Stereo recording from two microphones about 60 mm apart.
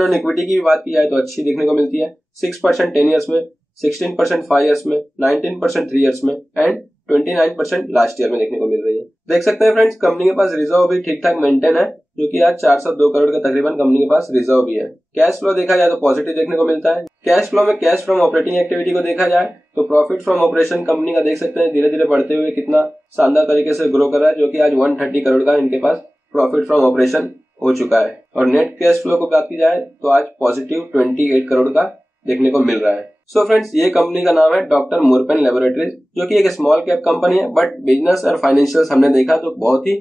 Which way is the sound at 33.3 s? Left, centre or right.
Centre.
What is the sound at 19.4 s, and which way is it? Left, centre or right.
Speech, right.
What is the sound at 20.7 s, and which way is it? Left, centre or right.
Speech, right.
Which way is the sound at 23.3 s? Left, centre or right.
Centre.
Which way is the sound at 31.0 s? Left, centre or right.
Right.